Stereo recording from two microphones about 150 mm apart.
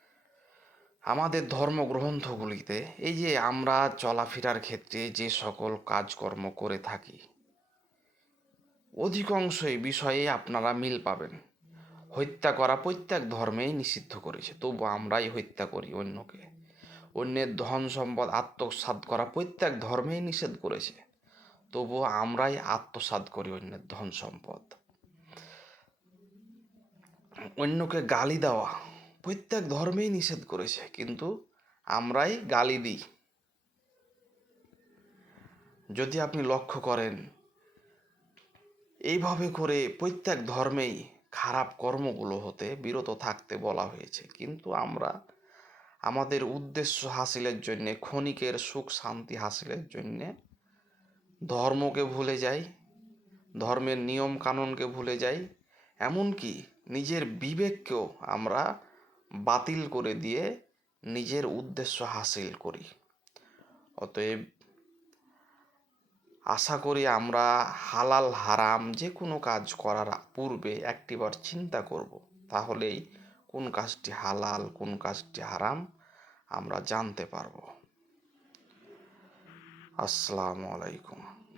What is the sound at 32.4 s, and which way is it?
Speech, 20° left (ahead or behind).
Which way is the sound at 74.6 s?
Centre (ahead or behind).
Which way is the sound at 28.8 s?
Centre (ahead or behind).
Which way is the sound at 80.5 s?
5° left (ahead or behind).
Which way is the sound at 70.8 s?
20° left (ahead or behind).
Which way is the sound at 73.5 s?
Centre (ahead or behind).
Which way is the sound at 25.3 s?
15° left (ahead or behind).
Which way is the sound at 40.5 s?
10° right (ahead or behind).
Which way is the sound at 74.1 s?
20° left (ahead or behind).